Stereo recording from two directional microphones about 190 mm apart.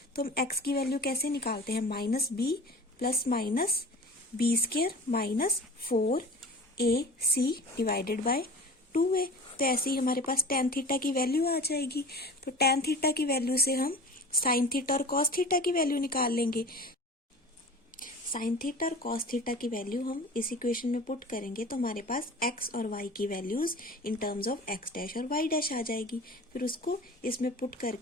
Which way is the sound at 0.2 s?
50° left (ahead or behind).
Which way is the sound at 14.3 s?
50° left (ahead or behind).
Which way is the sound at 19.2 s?
50° left (ahead or behind).